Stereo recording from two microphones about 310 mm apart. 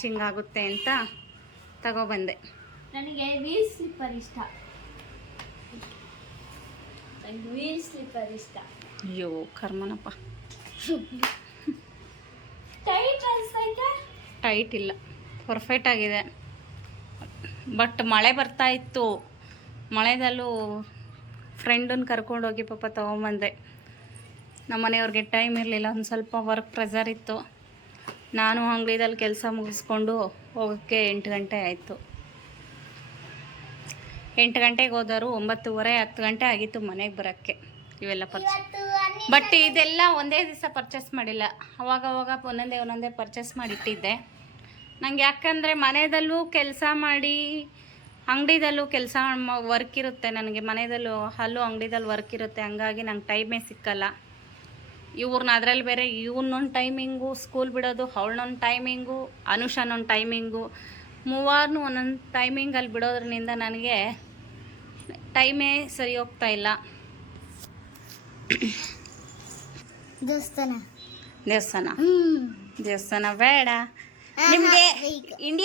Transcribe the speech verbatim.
ಹಿಂಗಾಗುತ್ತೆ ಅಂತ ತಗೊಬಂದೆ. ನನಗೆ wheel slipper ಇಷ್ಟ, ವೀಲ್ ಸ್ಲಿಪ್ಪರ್ ಇಷ್ಟ. ಅಯ್ಯೋ ಕರ್ಮನಪ್ಪ. ಟೈಟ್ ಅನ್ಸೈತೆ? ಟೈಟ್ ಇಲ್ಲ, ಪರ್ಫೆಕ್ಟ್ ಆಗಿದೆ. ಬಟ್ ಮಳೆ ಬರ್ತಾ ಇತ್ತು, ಮಳೆದಲ್ಲೂ ಫ್ರೆಂಡನ್ನು ಕರ್ಕೊಂಡೋಗಿ ಪಾಪ ತೊಗೊಂಬಂದೆ. ನಮ್ಮ ಮನೆಯವ್ರಿಗೆ ಟೈಮ್ ಇರಲಿಲ್ಲ, ಒಂದು ಸ್ವಲ್ಪ ವರ್ಕ್ ಪ್ರೆಷರ್ ಇತ್ತು. ನಾನು ಅಂಗಡಿದಲ್ಲಿ ಕೆಲಸ ಮುಗಿಸ್ಕೊಂಡು ಹೋಗೋಕ್ಕೆ ಎಂಟು ಗಂಟೆ ಆಯಿತು. ಎಂಟು ಗಂಟೆಗೆ ಹೋದರು, ಒಂಬತ್ತುವರೆ ಹತ್ತು ಗಂಟೆ ಆಗಿತ್ತು ಮನೆಗೆ ಬರೋಕ್ಕೆ. ಇವೆಲ್ಲ ಪರ್ಚೇಸ್, ಬಟ್ ಇದೆಲ್ಲ ಒಂದೇ ದಿವಸ ಪರ್ಚೇಸ್ ಮಾಡಿಲ್ಲ, ಅವಾಗ ಅವಾಗ ಒಂದೊಂದೇ ಒಂದೊಂದೇ ಪರ್ಚೇಸ್ ಮಾಡಿಟ್ಟಿದ್ದೆ. ನಂಗೆ ಯಾಕಂದರೆ ಮನೆಯಲ್ಲೂ ಕೆಲಸ ಮಾಡಿ ಅಂಗಡಿದಲ್ಲೂ ಕೆಲಸ ವರ್ಕ್ ಇರುತ್ತೆ, ನನಗೆ ಮನೆಯಲ್ಲೂ ಅಲ್ಲೂ ಅಂಗಡಿದಲ್ಲಿ ವರ್ಕ್ ಇರುತ್ತೆ, ಹಂಗಾಗಿ ನಂಗೆ ಟೈಮೇ ಸಿಕ್ಕಲ್ಲ. ಇವ್ರನ್ನ ಅದರಲ್ಲಿ ಬೇರೆ ಇವನೊಂದು ಟೈಮಿಂಗು ಸ್ಕೂಲ್ ಬಿಡೋದು, ಅವಳನ್ನೊಂದು ಟೈಮಿಂಗು, ಅನುಷಾನೊಂದು ಟೈಮಿಂಗು, ಮೂವಾರನು ಒಂದೊಂದು ಟೈಮಿಂಗಲ್ಲಿ ಬಿಡೋದ್ರಿಂದ ನನಗೆ ಟೈಮೇ ಸರಿ ಹೋಗ್ತಾ ಇಲ್ಲ. ದೇವಸ್ಥಾನ ದೇವಸ್ಥಾನ ದೇವಸ್ಥಾನ ಬೇಡ ನಿಮಗೆ. ಇಂಡಿಯಾ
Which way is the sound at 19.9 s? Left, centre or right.
Centre.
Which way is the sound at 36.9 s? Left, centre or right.
Centre.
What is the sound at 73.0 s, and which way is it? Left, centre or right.
A woman's voice, centre.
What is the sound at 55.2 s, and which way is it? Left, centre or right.
A woman's voice, centre.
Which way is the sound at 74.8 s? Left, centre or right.
Left.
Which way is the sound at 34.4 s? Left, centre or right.
Centre.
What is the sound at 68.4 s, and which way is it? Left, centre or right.
A woman's voice, centre.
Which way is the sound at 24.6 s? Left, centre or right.
Centre.